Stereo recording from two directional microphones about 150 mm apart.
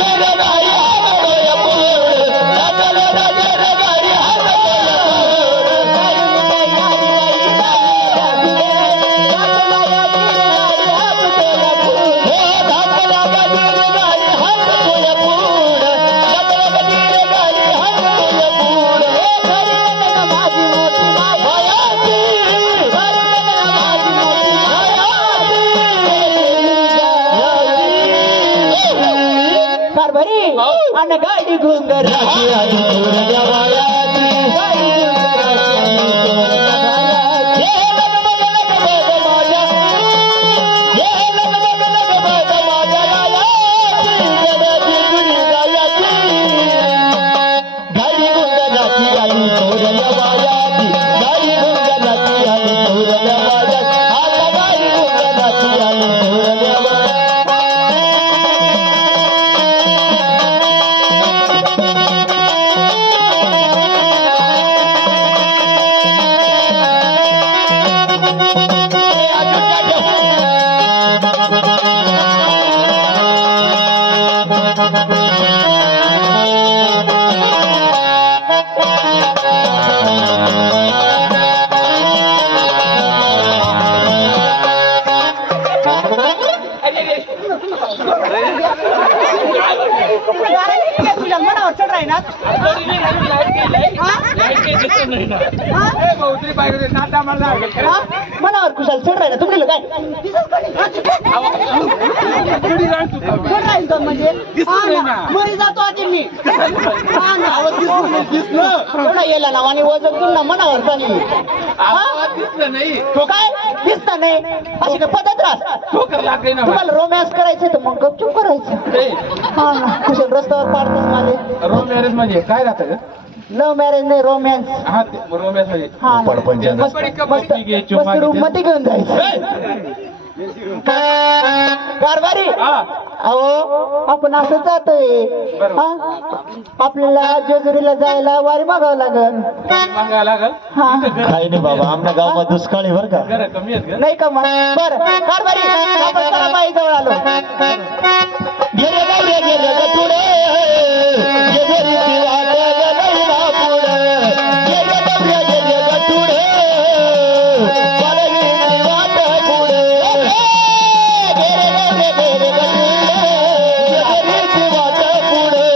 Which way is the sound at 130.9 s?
25° right (ahead or behind).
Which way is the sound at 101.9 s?
60° right (ahead or behind).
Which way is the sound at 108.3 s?
30° left (ahead or behind).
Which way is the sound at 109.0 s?
30° right (ahead or behind).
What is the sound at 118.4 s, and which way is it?
Chatter, 25° right (ahead or behind).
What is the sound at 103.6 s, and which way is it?
Speech, 25° left (ahead or behind).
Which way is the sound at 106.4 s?
20° left (ahead or behind).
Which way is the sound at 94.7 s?
60° right (ahead or behind).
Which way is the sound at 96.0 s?
20° right (ahead or behind).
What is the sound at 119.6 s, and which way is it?
Speech, 30° right (ahead or behind).